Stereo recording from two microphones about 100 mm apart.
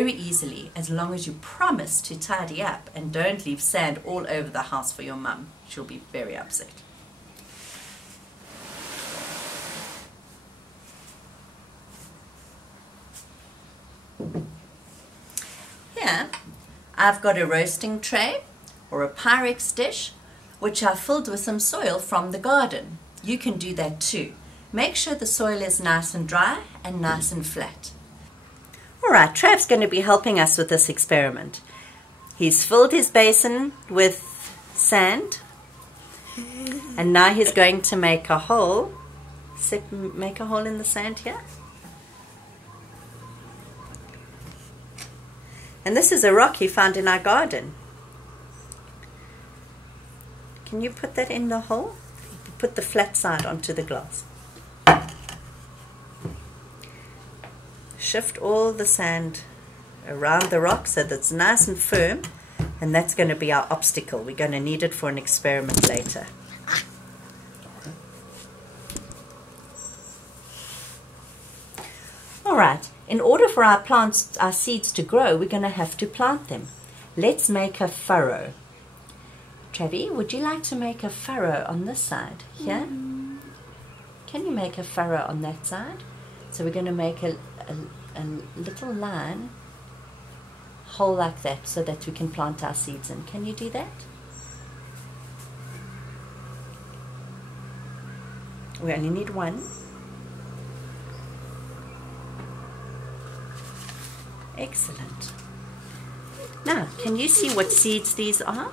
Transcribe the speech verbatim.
very easily, as long as you promise to tidy up and don't leave sand all over the house for your mum. She'll be very upset. Here I've got a roasting tray or a Pyrex dish which I've filled with some soil from the garden. You can do that too. Make sure the soil is nice and dry and nice and flat. Alright, Trav's going to be helping us with this experiment. He's filled his basin with sand and now he's going to make a hole. Make a hole in the sand here. And this is a rock he found in our garden. Can you put that in the hole? Put the flat side onto the glass. Shift all the sand around the rock so that it's nice and firm, and that's going to be our obstacle. We're going to need it for an experiment later. Alright, in order for our plants, our seeds to grow, we're going to have to plant them. Let's make a furrow. Travi, would you like to make a furrow on this side here? Mm-hmm. Can you make a furrow on that side? So we're going to make a, a, a little line, hole like that, so that we can plant our seeds in. Can you do that? We only need one. Excellent. Now, can you see what seeds these are?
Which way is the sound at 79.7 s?
15° left (ahead or behind).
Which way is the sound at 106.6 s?
5° left (ahead or behind).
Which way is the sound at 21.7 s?
Centre (ahead or behind).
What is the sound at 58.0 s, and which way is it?
Speech, 20° left (ahead or behind).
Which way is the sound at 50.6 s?
20° left (ahead or behind).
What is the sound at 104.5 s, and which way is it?
Speech, 15° left (ahead or behind).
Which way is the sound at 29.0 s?
20° left (ahead or behind).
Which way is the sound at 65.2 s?
20° left (ahead or behind).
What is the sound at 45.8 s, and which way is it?
Speech, 20° left (ahead or behind).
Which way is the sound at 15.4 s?
Centre (ahead or behind).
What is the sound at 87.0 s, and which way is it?
Speech, 10° left (ahead or behind).